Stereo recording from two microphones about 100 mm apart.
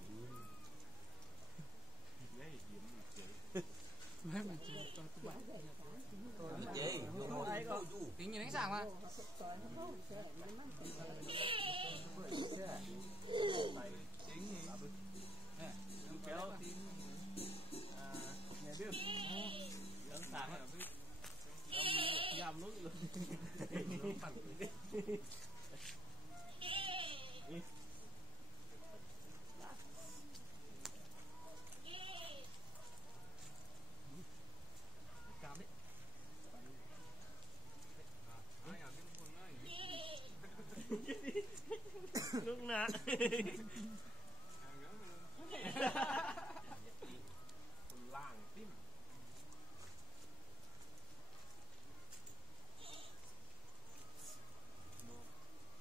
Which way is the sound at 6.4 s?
35° right (ahead or behind).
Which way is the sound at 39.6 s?
65° right (ahead or behind).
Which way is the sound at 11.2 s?
60° right (ahead or behind).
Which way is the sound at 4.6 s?
60° right (ahead or behind).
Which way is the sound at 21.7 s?
60° right (ahead or behind).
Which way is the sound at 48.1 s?
5° left (ahead or behind).